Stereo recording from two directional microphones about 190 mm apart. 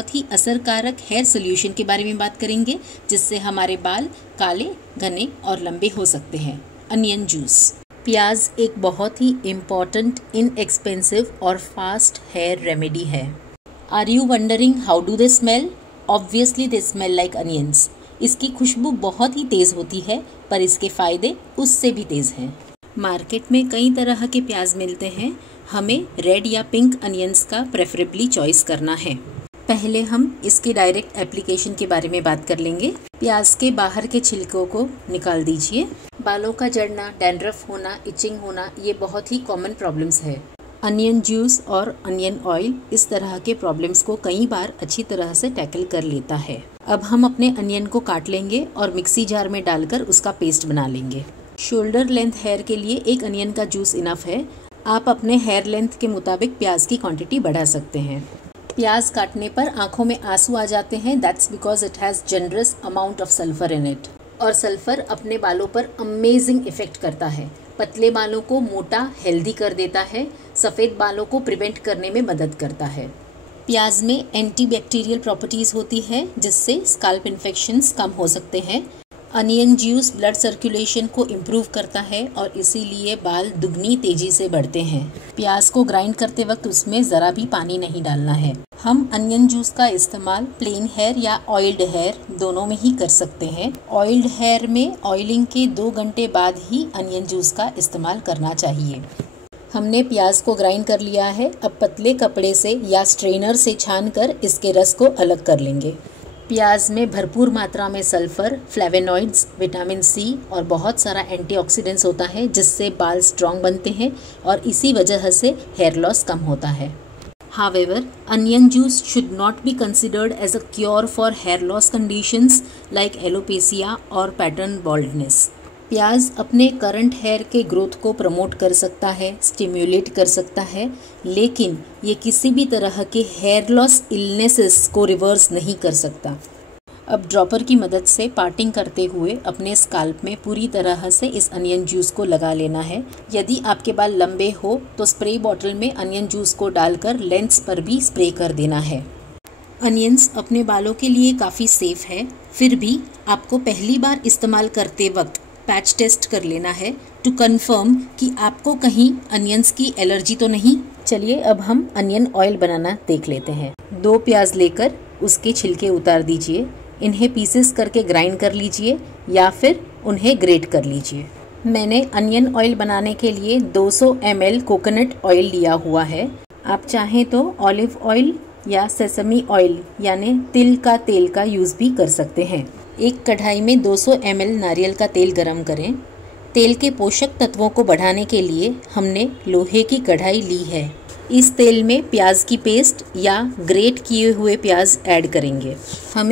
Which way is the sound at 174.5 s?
15° left (ahead or behind).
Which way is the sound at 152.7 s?
45° left (ahead or behind).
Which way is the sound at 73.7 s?
30° left (ahead or behind).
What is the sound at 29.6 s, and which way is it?
A woman's voice, 20° left (ahead or behind).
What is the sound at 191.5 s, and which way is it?
Speech, 25° left (ahead or behind).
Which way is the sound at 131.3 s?
40° left (ahead or behind).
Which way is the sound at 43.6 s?
20° left (ahead or behind).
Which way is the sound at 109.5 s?
20° left (ahead or behind).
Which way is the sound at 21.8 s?
20° left (ahead or behind).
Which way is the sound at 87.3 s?
25° left (ahead or behind).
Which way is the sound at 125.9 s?
35° left (ahead or behind).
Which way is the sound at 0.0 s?
40° left (ahead or behind).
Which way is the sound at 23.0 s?
30° left (ahead or behind).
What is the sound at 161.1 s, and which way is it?
A woman's voice, 15° left (ahead or behind).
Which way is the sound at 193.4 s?
5° left (ahead or behind).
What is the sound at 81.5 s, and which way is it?
A woman's voice, 35° left (ahead or behind).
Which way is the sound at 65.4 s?
15° left (ahead or behind).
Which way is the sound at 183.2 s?
40° left (ahead or behind).